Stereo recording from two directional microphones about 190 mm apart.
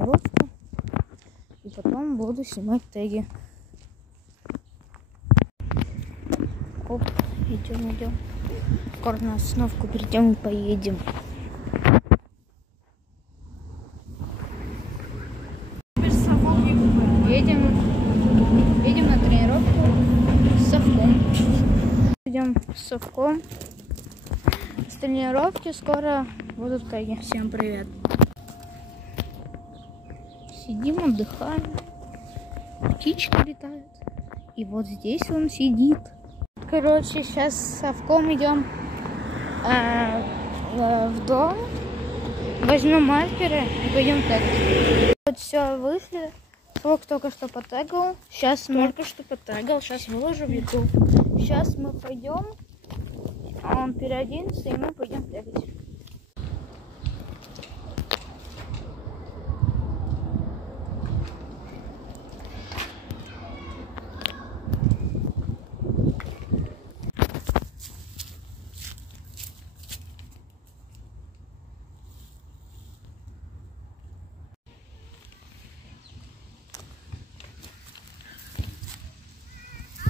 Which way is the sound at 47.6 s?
15° left (ahead or behind).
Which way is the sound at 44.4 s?
65° right (ahead or behind).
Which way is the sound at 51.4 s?
5° right (ahead or behind).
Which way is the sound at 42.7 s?
10° right (ahead or behind).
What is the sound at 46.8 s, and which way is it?
Speech, 25° left (ahead or behind).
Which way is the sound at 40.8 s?
30° right (ahead or behind).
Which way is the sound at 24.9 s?
20° right (ahead or behind).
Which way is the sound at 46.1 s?
10° right (ahead or behind).